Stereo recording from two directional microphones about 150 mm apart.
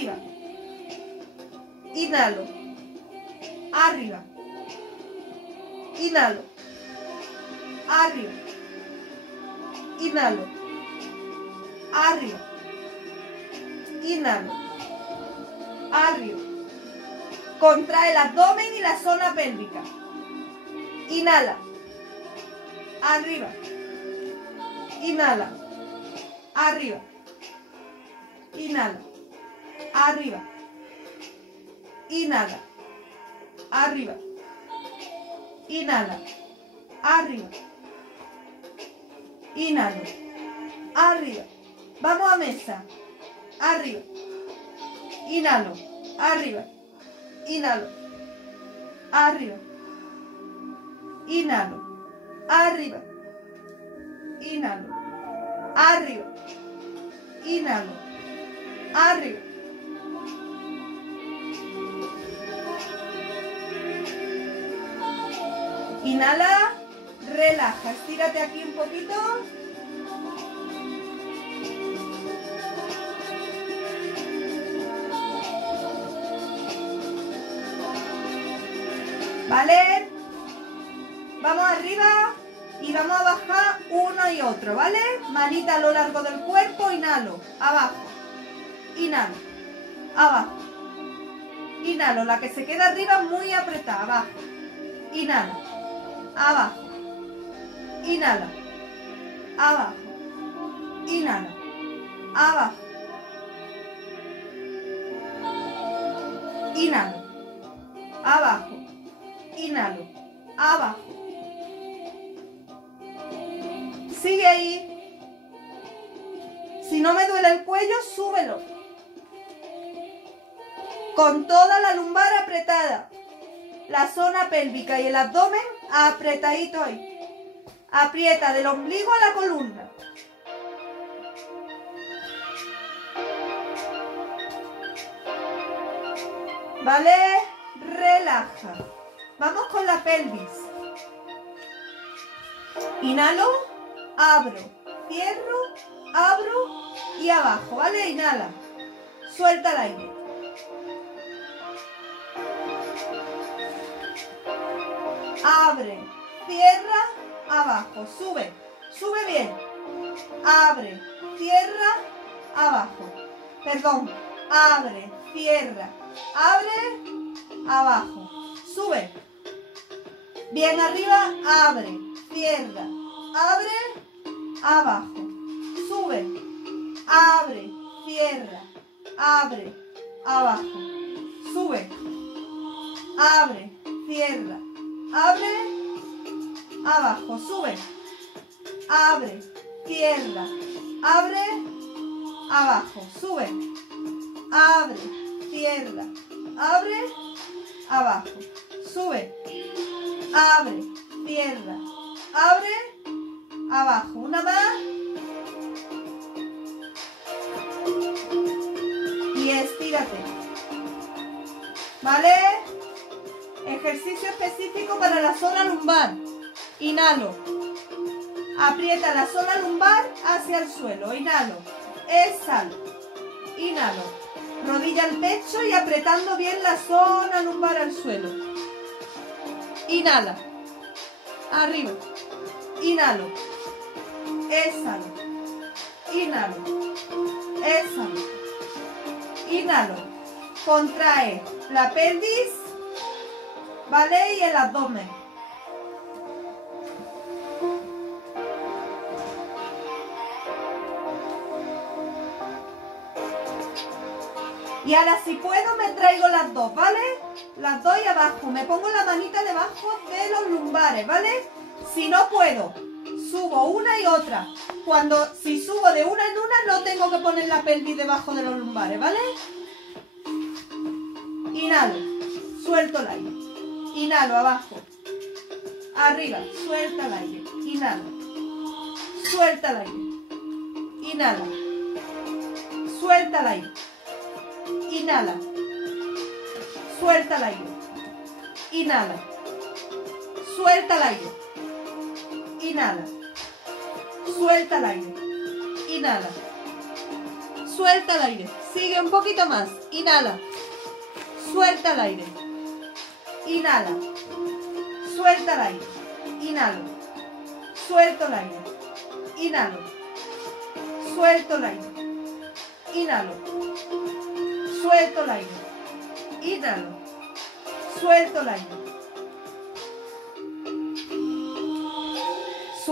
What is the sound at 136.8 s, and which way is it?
Speech, 25° right (ahead or behind).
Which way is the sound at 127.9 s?
25° right (ahead or behind).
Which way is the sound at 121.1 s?
25° right (ahead or behind).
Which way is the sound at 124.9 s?
25° right (ahead or behind).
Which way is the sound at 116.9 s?
25° right (ahead or behind).